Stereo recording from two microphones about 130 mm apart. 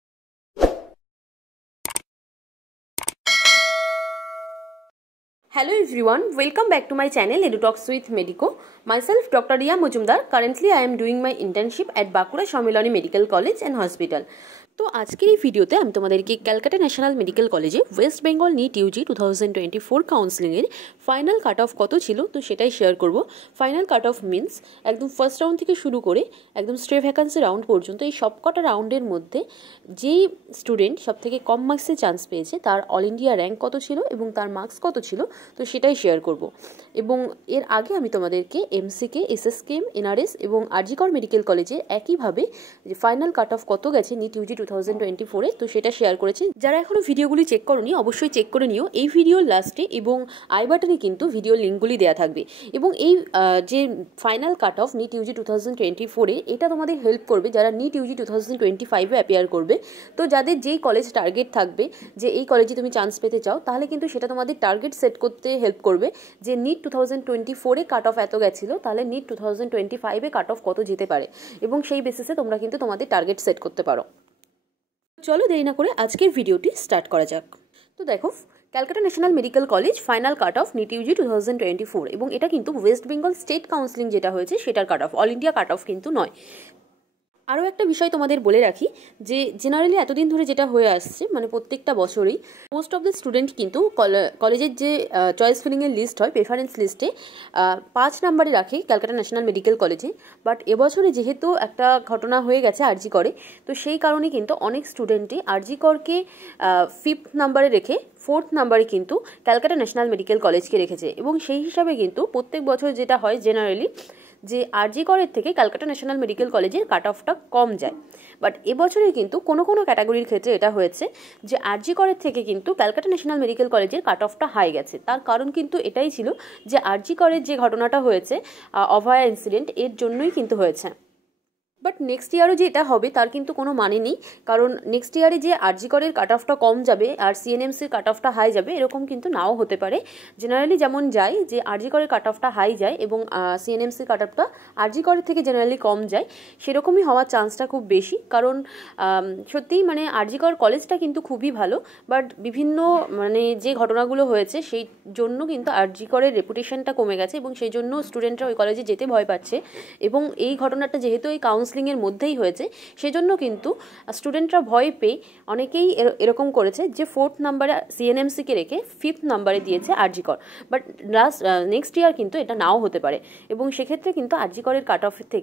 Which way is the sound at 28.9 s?
35° right (ahead or behind).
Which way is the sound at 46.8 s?
50° right (ahead or behind).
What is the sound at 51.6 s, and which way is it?
A woman's voice, 50° right (ahead or behind).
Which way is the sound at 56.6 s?
20° right (ahead or behind).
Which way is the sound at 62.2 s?
20° right (ahead or behind).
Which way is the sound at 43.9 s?
30° right (ahead or behind).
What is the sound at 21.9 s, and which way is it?
A woman's voice, 70° right (ahead or behind).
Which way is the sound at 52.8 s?
35° right (ahead or behind).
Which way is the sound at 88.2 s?
55° right (ahead or behind).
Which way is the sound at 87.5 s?
60° right (ahead or behind).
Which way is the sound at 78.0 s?
30° right (ahead or behind).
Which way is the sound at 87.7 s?
35° right (ahead or behind).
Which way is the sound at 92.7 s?
40° right (ahead or behind).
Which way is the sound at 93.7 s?
30° right (ahead or behind).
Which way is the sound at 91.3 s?
30° right (ahead or behind).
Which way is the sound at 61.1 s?
40° right (ahead or behind).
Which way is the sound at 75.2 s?
50° right (ahead or behind).